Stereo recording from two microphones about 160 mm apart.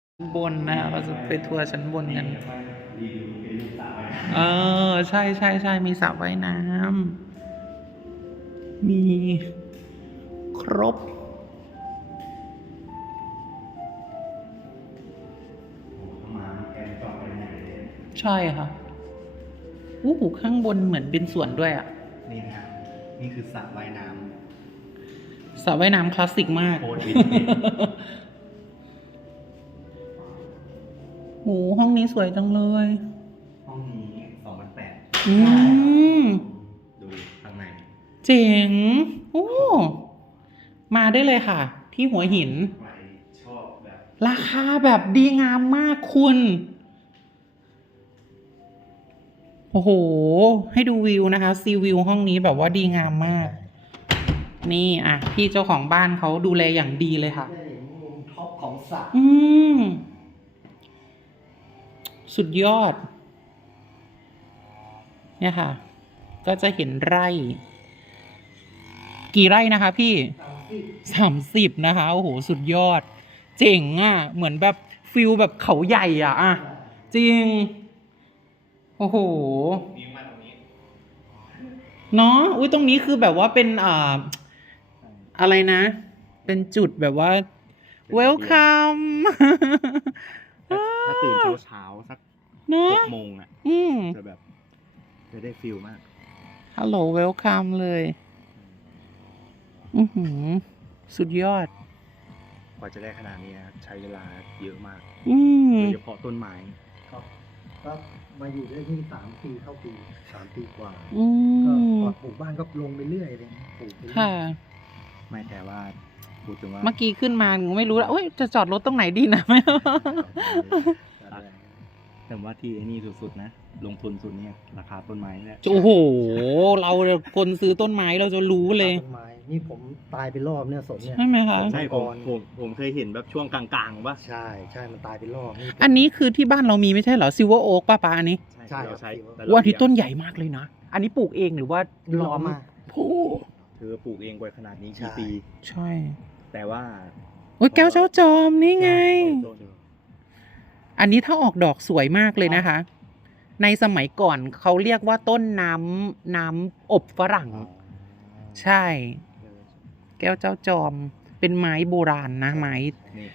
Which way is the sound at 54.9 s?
45° right (ahead or behind).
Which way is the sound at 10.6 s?
45° right (ahead or behind).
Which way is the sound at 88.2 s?
75° right (ahead or behind).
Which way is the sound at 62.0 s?
40° right (ahead or behind).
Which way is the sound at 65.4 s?
40° right (ahead or behind).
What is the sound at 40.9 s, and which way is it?
A woman's voice, 35° right (ahead or behind).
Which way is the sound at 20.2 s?
35° right (ahead or behind).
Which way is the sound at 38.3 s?
40° right (ahead or behind).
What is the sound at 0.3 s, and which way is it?
A man's voice, 25° right (ahead or behind).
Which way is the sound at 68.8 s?
10° right (ahead or behind).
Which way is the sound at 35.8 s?
80° right.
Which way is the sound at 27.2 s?
35° right (ahead or behind).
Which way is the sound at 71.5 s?
45° right (ahead or behind).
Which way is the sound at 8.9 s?
50° right (ahead or behind).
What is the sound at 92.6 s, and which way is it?
Speech, 45° right (ahead or behind).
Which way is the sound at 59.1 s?
40° right (ahead or behind).